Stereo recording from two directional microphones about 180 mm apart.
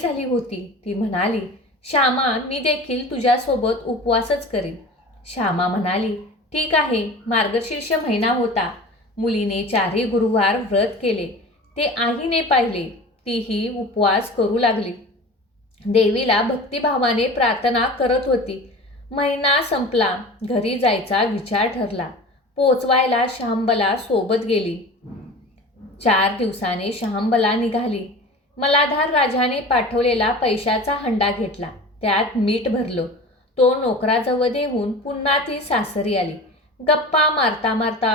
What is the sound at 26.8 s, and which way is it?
A woman's voice, 35° left (ahead or behind).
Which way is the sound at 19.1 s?
35° left (ahead or behind).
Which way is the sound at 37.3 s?
35° left (ahead or behind).